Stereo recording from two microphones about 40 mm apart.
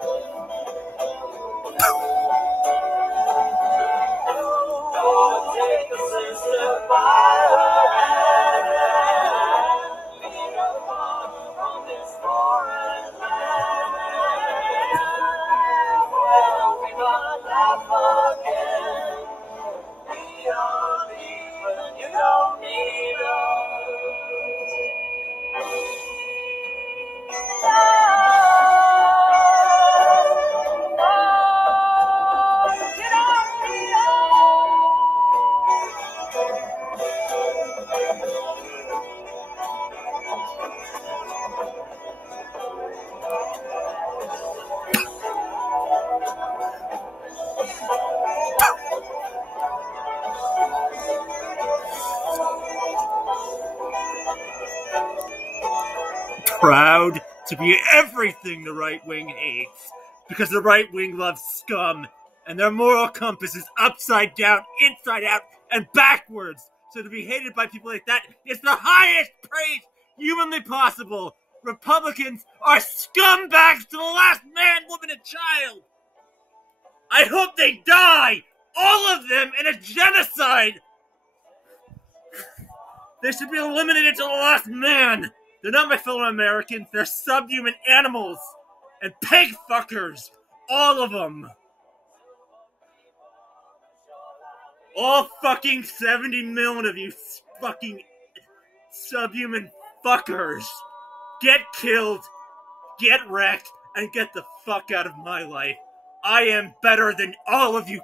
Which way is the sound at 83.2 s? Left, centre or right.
Centre.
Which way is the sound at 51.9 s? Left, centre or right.
Centre.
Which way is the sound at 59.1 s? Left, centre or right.
Left.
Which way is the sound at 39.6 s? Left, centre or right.
Left.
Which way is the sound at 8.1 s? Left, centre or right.
Left.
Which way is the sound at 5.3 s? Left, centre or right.
Right.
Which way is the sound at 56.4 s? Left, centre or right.
Centre.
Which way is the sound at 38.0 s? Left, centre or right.
Left.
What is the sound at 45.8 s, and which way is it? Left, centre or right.
Music, left.